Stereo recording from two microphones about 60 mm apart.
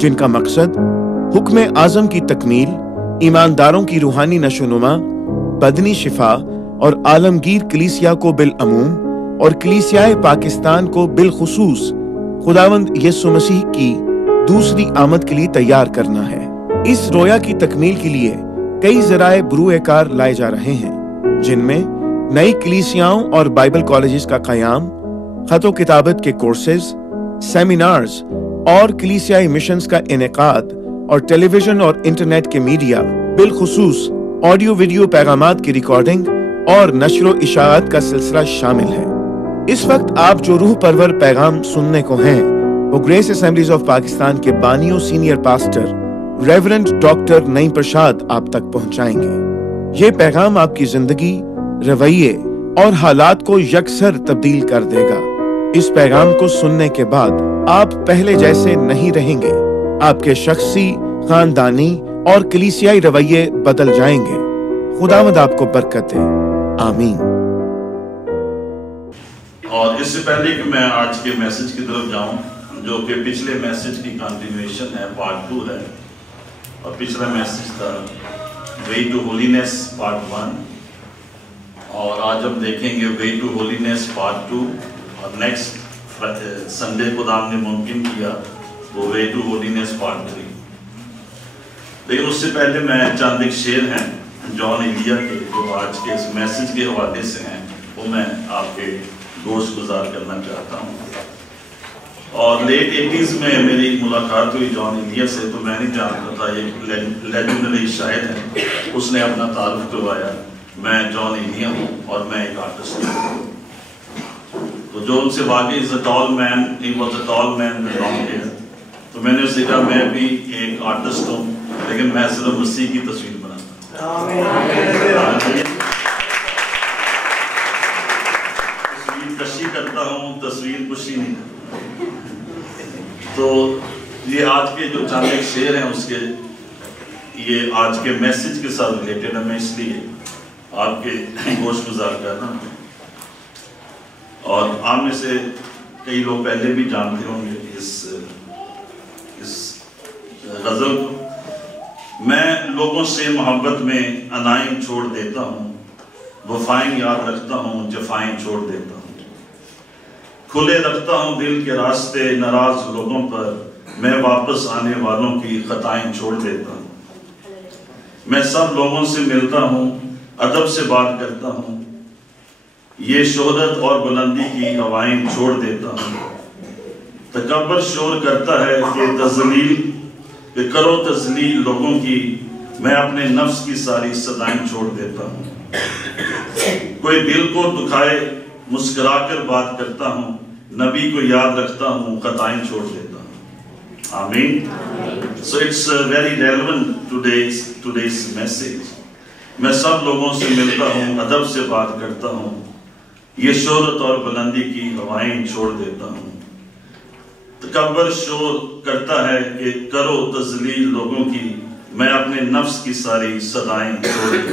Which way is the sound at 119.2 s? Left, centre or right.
Centre.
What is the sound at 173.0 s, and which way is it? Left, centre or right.
Speech, centre.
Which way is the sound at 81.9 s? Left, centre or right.
Centre.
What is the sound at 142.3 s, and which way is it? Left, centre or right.
A man's voice, left.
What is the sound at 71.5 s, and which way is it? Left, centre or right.
A man's voice, centre.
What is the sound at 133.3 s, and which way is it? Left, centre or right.
A man's voice, centre.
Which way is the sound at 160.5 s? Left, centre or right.
Centre.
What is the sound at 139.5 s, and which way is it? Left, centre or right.
A man's voice, centre.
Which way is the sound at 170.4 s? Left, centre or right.
Centre.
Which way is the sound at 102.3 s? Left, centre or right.
Centre.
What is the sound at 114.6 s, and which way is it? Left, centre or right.
A man's voice, centre.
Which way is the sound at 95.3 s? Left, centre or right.
Centre.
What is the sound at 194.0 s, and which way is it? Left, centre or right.
A man's voice, centre.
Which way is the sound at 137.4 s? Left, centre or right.
Centre.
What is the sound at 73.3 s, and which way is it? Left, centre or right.
Speech, centre.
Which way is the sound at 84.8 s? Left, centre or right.
Centre.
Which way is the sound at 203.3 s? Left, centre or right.
Centre.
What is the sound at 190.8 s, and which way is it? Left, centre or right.
Speech, centre.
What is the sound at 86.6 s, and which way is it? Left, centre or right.
Speech, centre.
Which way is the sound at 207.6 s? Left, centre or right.
Centre.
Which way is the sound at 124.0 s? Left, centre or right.
Centre.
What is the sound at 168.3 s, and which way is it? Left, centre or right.
Speech, centre.